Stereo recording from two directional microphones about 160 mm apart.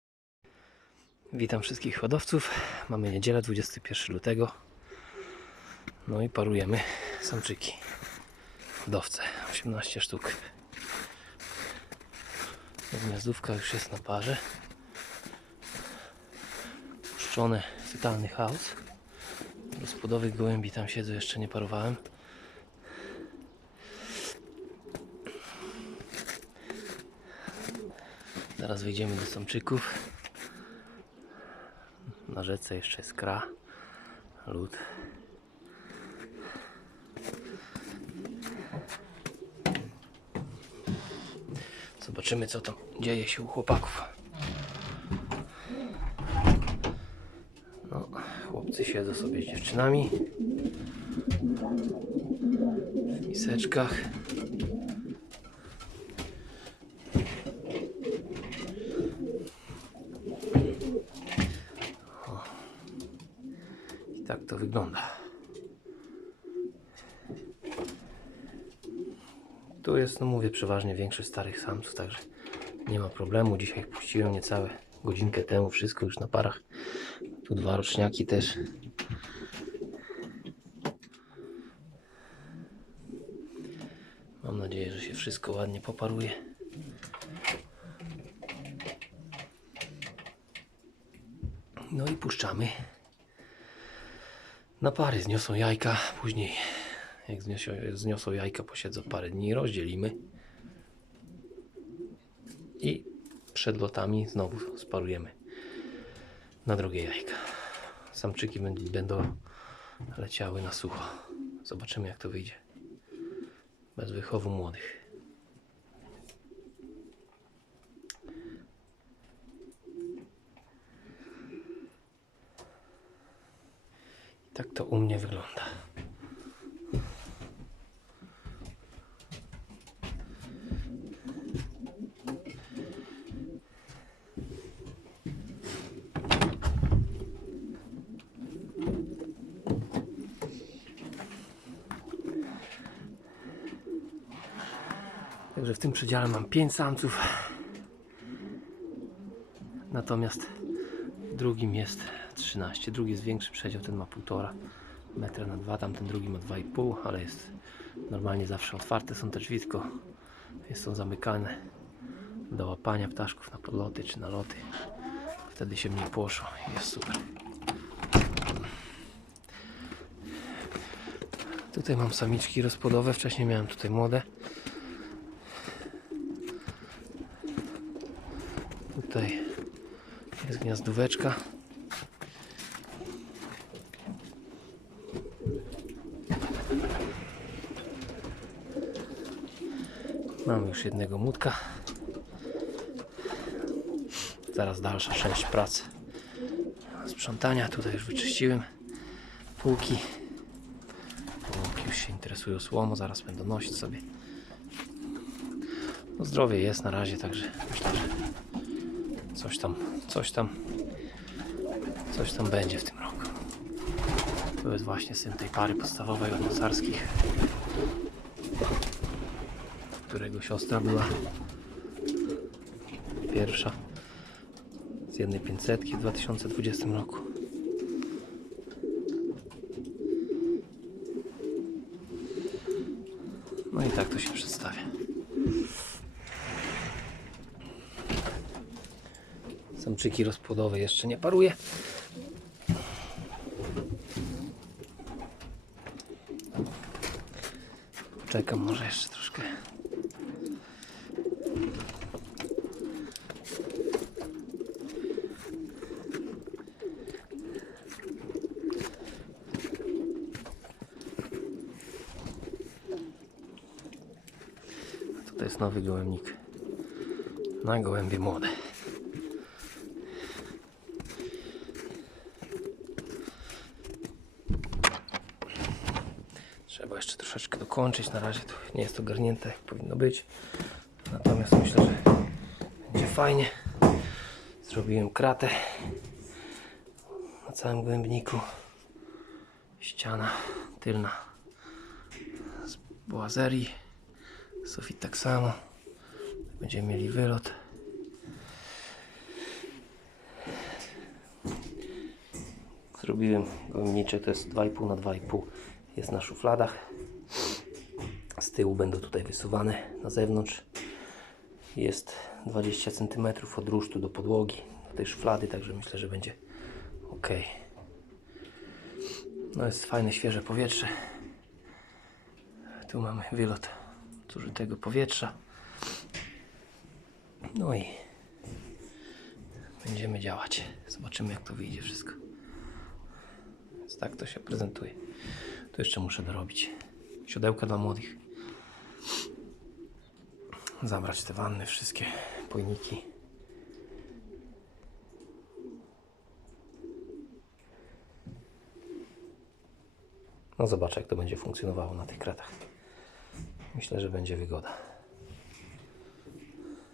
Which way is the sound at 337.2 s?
10° left (ahead or behind).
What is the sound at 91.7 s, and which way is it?
Speech, centre (ahead or behind).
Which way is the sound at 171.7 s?
Centre (ahead or behind).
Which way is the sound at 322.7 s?
15° left (ahead or behind).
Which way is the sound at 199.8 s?
Centre (ahead or behind).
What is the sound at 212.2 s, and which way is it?
Speech, 5° left (ahead or behind).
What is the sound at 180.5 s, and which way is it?
Speech, centre (ahead or behind).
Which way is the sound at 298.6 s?
5° left (ahead or behind).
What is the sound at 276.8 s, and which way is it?
Speech, centre (ahead or behind).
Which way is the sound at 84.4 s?
5° left (ahead or behind).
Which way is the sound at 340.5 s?
15° left (ahead or behind).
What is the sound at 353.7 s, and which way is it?
Speech, 15° left (ahead or behind).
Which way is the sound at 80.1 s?
15° left (ahead or behind).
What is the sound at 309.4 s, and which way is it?
Speech, 10° left (ahead or behind).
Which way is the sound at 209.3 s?
Centre (ahead or behind).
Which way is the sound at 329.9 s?
5° left (ahead or behind).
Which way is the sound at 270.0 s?
Centre (ahead or behind).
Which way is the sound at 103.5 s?
5° left (ahead or behind).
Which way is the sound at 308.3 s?
10° left (ahead or behind).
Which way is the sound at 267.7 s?
15° left (ahead or behind).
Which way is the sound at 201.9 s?
5° left (ahead or behind).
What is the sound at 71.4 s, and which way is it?
Speech, 15° left (ahead or behind).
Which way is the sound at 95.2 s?
5° left (ahead or behind).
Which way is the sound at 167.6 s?
15° right (ahead or behind).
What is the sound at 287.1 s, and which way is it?
Bird, centre (ahead or behind).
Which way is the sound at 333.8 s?
5° left (ahead or behind).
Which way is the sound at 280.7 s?
10° left (ahead or behind).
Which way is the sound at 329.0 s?
5° left (ahead or behind).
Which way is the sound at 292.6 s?
5° left (ahead or behind).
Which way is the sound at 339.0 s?
5° left (ahead or behind).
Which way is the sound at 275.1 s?
50° left (ahead or behind).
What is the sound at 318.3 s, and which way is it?
Bird, 15° left (ahead or behind).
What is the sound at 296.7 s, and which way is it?
Speech, 10° left (ahead or behind).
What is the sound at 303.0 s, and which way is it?
Speech, 5° left (ahead or behind).